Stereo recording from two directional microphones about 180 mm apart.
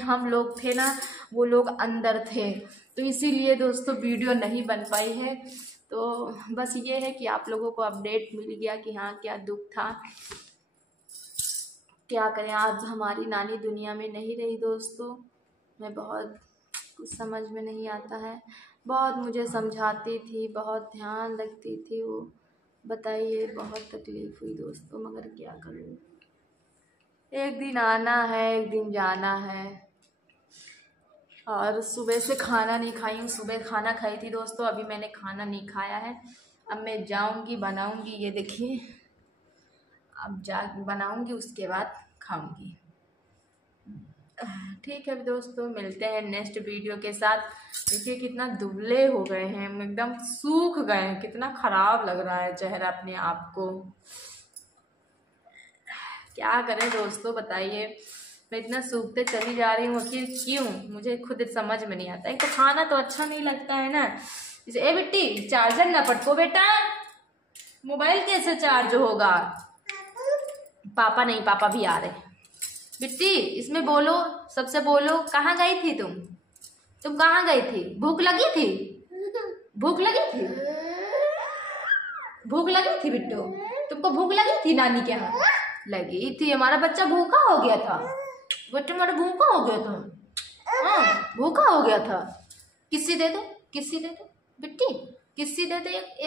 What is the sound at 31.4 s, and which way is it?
A woman's voice, 5° right (ahead or behind).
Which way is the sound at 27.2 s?
Centre (ahead or behind).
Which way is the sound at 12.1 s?
10° right (ahead or behind).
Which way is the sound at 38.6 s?
35° right (ahead or behind).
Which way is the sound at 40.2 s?
15° right (ahead or behind).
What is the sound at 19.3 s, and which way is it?
A woman's voice, 10° right (ahead or behind).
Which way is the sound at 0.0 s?
15° right (ahead or behind).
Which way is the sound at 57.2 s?
10° right (ahead or behind).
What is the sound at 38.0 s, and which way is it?
A woman's voice, 40° right (ahead or behind).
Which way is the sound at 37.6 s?
20° right (ahead or behind).